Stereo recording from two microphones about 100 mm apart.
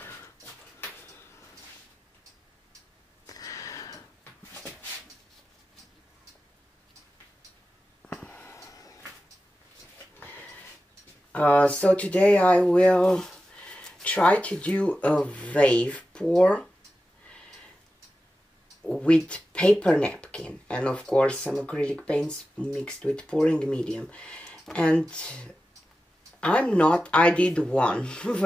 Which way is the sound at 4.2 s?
15° left (ahead or behind).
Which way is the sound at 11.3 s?
15° left (ahead or behind).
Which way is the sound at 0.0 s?
20° left (ahead or behind).